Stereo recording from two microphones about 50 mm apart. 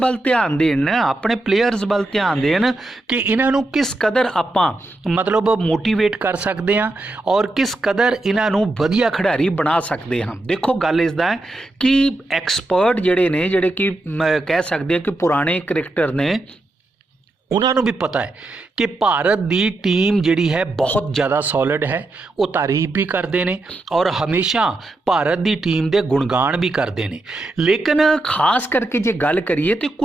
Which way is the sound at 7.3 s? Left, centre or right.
Centre.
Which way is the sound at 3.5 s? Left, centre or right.
Centre.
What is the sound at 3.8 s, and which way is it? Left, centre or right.
Speech, centre.